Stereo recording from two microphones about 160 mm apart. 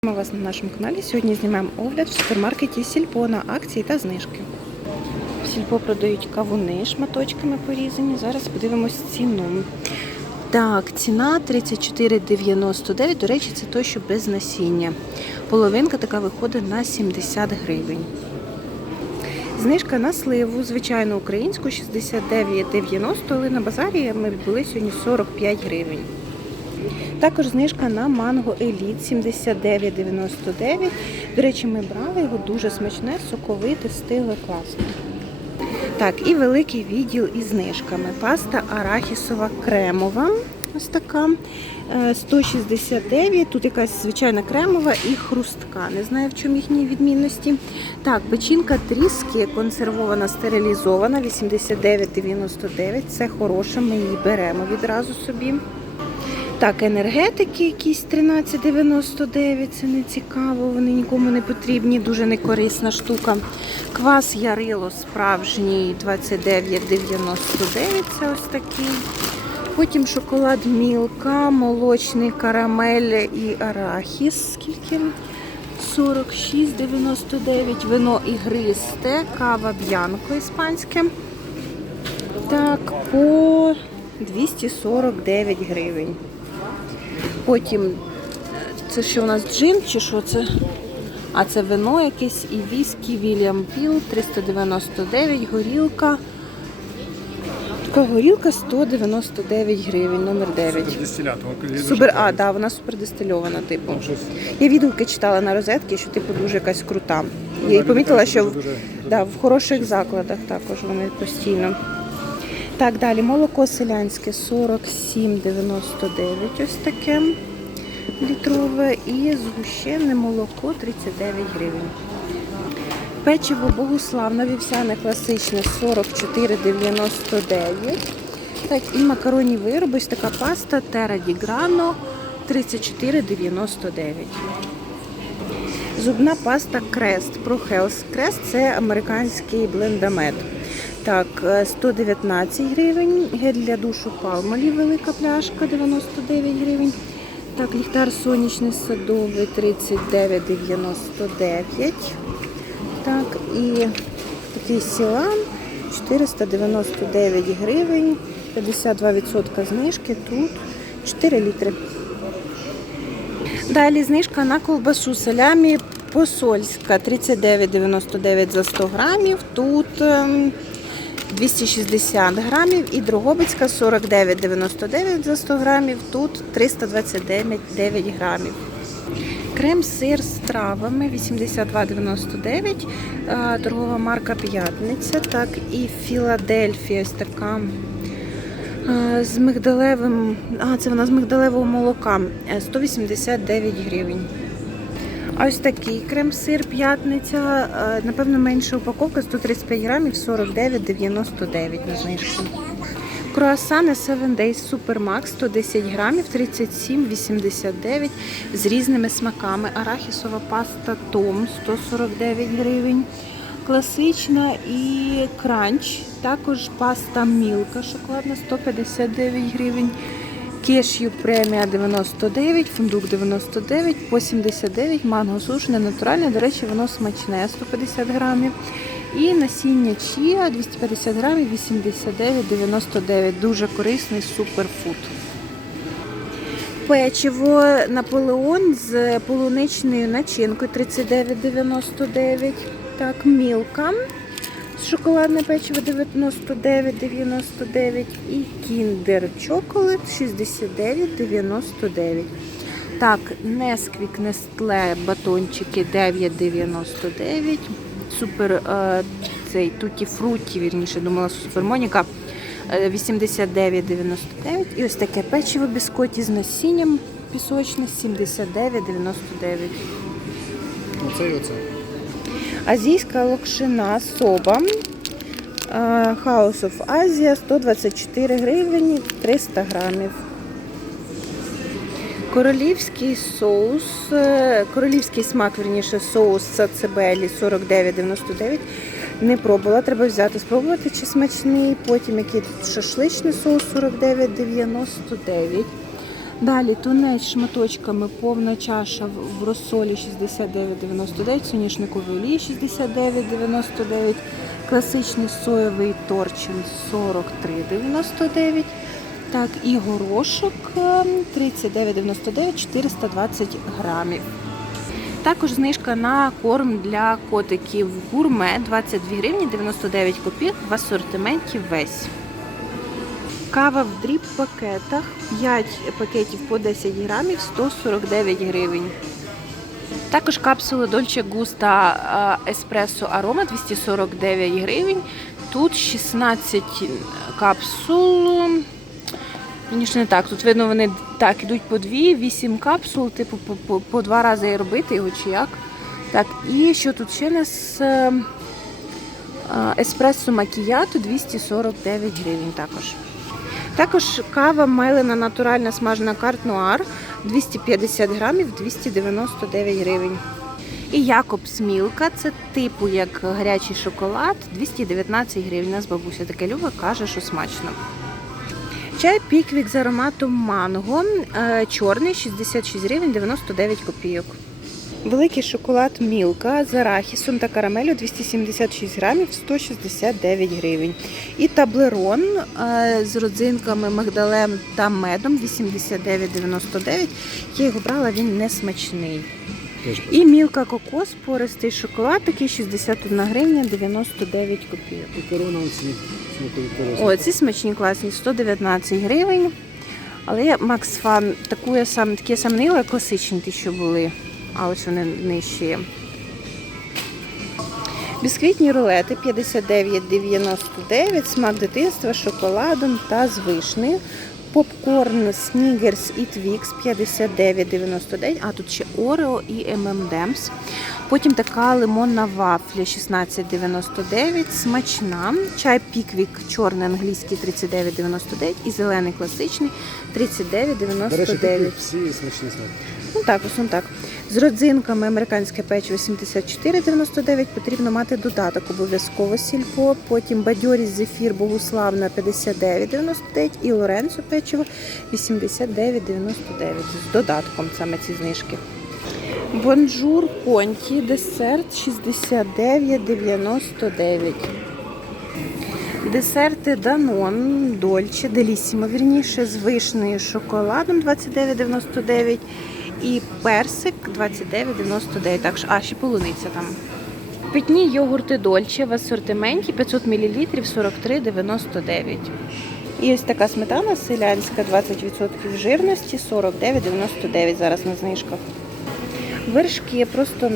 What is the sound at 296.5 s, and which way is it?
Speech, 20° left (ahead or behind).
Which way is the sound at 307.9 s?
5° left (ahead or behind).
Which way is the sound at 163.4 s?
Centre (ahead or behind).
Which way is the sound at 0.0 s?
Centre (ahead or behind).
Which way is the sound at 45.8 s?
25° left (ahead or behind).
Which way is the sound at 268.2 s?
25° left (ahead or behind).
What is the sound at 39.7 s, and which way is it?
Speech, 25° left (ahead or behind).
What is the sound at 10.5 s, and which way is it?
Speech, 20° left (ahead or behind).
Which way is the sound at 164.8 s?
30° left (ahead or behind).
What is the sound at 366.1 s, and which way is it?
Speech, centre (ahead or behind).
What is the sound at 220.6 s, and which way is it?
Speech, 15° left (ahead or behind).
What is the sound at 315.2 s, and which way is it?
Speech, centre (ahead or behind).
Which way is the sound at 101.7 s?
20° left (ahead or behind).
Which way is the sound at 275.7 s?
10° left (ahead or behind).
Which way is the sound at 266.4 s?
30° left (ahead or behind).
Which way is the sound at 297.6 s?
25° left (ahead or behind).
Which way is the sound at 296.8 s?
30° left (ahead or behind).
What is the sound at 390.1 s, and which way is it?
Speech, 10° left (ahead or behind).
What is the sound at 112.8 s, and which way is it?
A woman's voice, 5° left (ahead or behind).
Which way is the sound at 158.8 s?
30° left (ahead or behind).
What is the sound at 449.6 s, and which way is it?
A woman's voice, 15° left (ahead or behind).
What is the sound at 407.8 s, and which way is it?
A woman's voice, centre (ahead or behind).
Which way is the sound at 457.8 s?
20° left (ahead or behind).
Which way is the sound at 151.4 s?
15° left (ahead or behind).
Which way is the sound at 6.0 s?
5° left (ahead or behind).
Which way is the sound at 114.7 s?
30° left (ahead or behind).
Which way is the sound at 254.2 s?
10° left (ahead or behind).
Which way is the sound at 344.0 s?
20° left (ahead or behind).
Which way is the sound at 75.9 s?
35° left (ahead or behind).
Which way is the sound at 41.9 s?
40° left (ahead or behind).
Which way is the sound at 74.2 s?
35° left (ahead or behind).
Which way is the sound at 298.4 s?
35° left (ahead or behind).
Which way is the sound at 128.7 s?
25° left (ahead or behind).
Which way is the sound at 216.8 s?
25° left (ahead or behind).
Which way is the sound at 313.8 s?
20° left (ahead or behind).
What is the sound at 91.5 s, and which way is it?
Speech, 40° left (ahead or behind).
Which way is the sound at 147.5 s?
30° left (ahead or behind).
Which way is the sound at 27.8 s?
5° right (ahead or behind).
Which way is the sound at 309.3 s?
30° left (ahead or behind).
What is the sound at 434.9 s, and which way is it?
A woman's voice, 5° left (ahead or behind).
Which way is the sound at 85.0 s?
15° left (ahead or behind).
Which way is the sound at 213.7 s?
50° left (ahead or behind).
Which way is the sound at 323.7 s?
15° right (ahead or behind).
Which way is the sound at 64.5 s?
10° left (ahead or behind).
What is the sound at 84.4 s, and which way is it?
Speech, 30° left (ahead or behind).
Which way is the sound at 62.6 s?
35° left (ahead or behind).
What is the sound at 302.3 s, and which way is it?
Speech, 35° left (ahead or behind).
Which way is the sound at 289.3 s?
15° left (ahead or behind).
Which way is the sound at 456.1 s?
10° left (ahead or behind).